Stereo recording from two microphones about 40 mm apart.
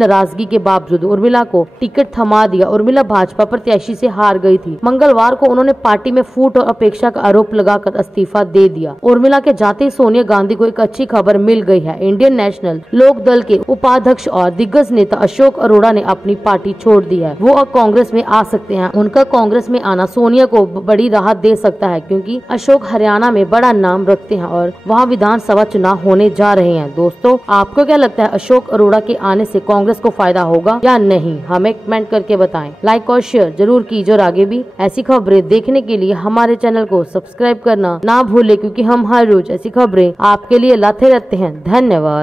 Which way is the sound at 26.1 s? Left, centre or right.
Centre.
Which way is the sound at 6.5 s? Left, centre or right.
Centre.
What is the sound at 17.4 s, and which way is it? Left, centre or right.
A woman's voice, centre.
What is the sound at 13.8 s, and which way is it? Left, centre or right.
Speech, centre.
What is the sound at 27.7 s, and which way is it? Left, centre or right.
A woman's voice, centre.